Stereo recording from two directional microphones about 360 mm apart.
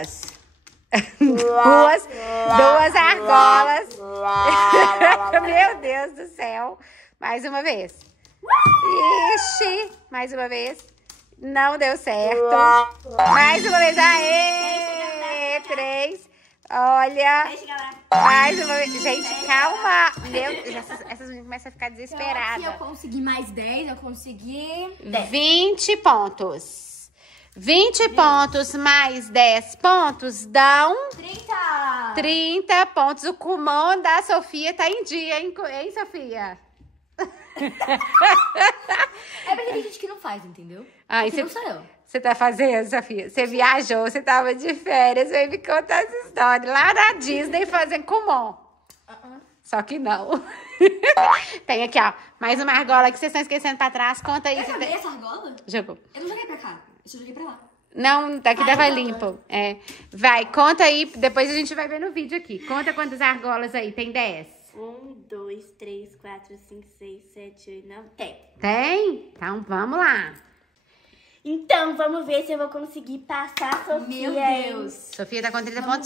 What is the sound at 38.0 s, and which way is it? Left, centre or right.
Laughter, centre.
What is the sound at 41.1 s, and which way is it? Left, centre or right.
A woman's voice, centre.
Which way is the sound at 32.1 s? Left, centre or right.
Centre.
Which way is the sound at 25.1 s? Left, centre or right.
Centre.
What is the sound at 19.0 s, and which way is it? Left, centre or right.
A woman's voice, centre.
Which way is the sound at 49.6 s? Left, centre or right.
Centre.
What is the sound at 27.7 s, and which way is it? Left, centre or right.
A woman's voice, centre.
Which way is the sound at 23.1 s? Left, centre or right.
Right.